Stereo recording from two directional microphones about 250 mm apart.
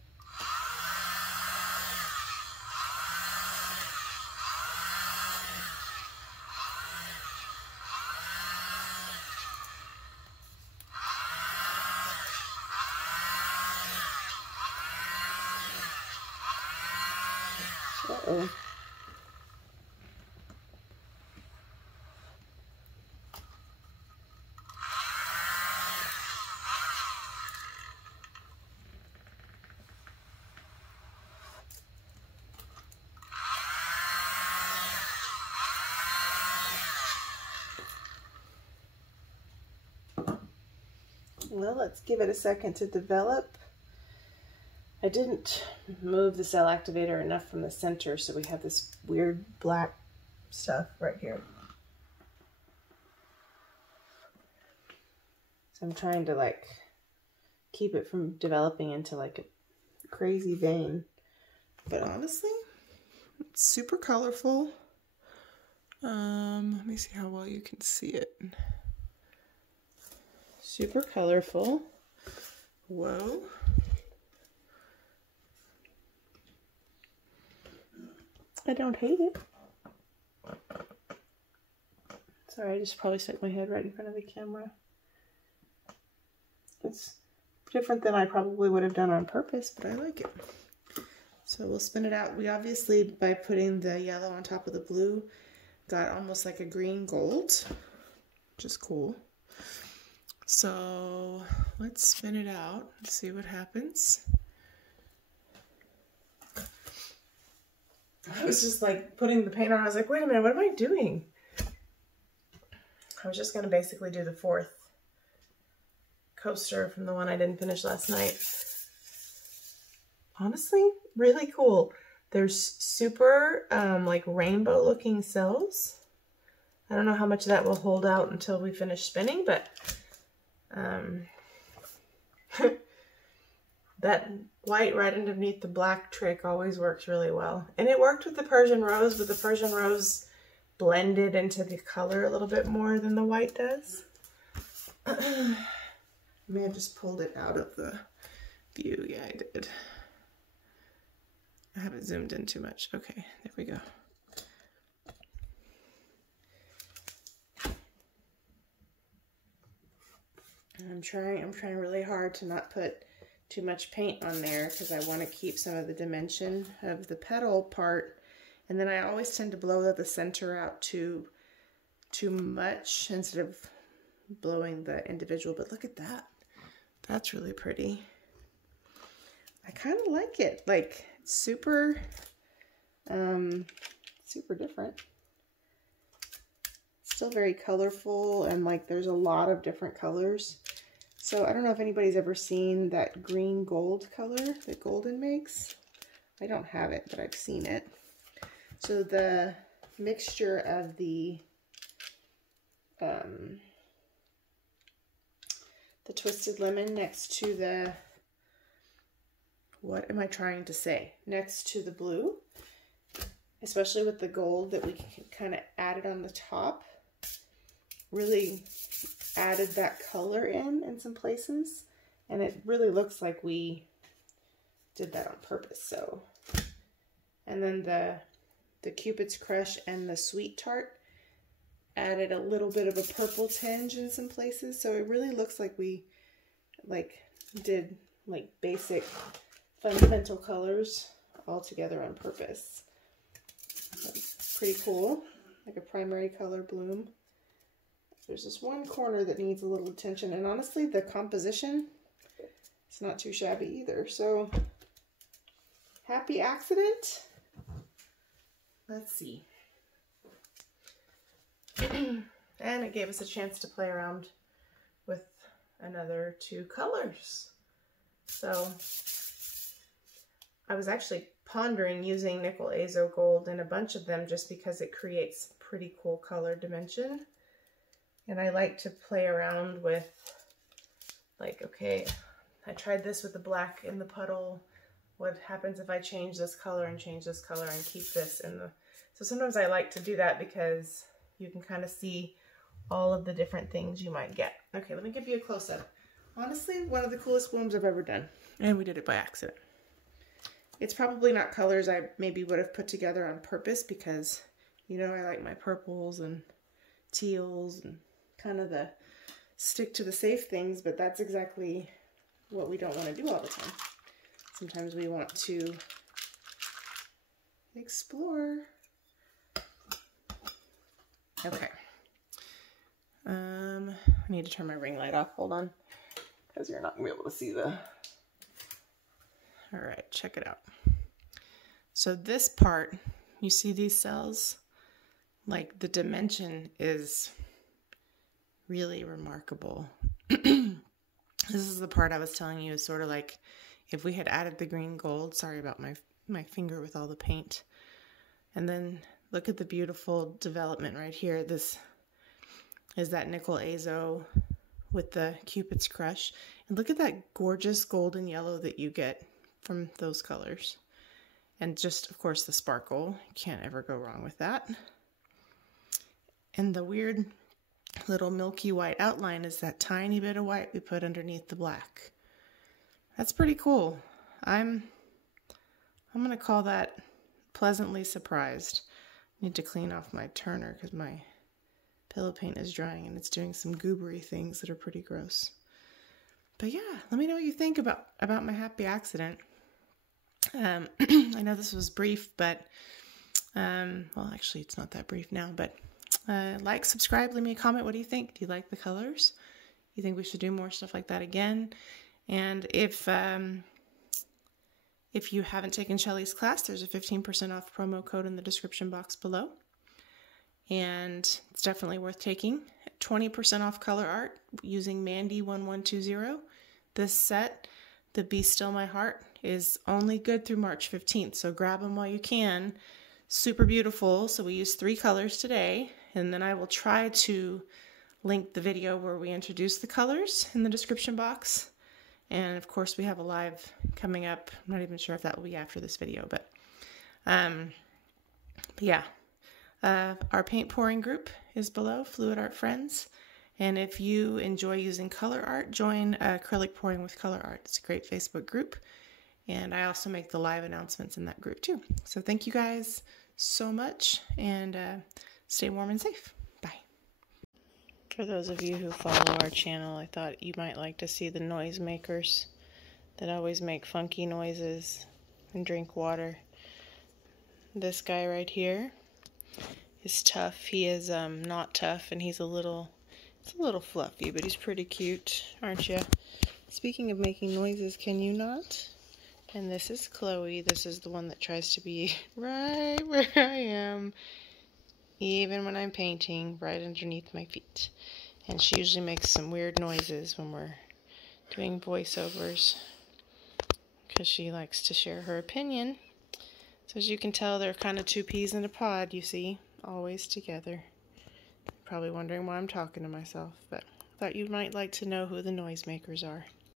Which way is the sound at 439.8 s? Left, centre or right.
Right.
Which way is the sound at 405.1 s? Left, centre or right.
Right.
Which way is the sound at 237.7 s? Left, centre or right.
Right.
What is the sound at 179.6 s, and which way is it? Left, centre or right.
Speech, right.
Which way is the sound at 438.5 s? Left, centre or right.
Right.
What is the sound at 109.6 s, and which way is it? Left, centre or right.
A woman's voice, centre.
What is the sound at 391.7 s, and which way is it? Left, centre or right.
Speech, right.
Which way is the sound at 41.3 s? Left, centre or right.
Centre.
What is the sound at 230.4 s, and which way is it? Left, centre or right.
Speech, right.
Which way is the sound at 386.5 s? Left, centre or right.
Right.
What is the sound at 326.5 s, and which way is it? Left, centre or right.
Speech, centre.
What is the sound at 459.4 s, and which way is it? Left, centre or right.
Speech, centre.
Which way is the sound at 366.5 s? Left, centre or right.
Right.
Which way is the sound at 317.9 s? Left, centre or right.
Right.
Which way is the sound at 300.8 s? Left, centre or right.
Right.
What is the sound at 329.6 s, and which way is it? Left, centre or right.
A woman's voice, right.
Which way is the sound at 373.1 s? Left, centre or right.
Right.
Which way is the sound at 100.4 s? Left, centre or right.
Right.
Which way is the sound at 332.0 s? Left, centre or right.
Right.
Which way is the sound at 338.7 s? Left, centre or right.
Right.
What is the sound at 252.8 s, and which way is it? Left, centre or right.
Speech, right.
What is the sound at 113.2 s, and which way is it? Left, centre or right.
A woman's voice, centre.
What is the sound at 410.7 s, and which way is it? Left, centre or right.
Speech, right.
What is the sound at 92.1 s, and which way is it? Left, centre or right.
Speech, right.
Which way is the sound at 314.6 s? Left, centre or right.
Right.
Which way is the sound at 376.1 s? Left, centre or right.
Right.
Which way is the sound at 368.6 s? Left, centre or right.
Right.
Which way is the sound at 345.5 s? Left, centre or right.
Right.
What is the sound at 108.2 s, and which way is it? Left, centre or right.
Speech, right.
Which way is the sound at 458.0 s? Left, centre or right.
Centre.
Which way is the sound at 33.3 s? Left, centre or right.
Centre.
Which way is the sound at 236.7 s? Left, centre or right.
Right.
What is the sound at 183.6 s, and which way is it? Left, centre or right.
Speech, centre.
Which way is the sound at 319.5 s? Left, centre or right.
Centre.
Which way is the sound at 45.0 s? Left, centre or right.
Centre.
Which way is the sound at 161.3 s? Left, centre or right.
Right.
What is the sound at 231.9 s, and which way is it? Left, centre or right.
Speech, right.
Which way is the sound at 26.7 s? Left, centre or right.
Centre.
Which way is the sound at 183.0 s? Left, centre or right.
Right.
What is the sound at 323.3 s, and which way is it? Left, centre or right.
Speech, right.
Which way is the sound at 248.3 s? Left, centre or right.
Right.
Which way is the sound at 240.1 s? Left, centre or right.
Right.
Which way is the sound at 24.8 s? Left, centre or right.
Centre.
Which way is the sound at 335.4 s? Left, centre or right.
Right.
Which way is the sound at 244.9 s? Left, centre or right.
Right.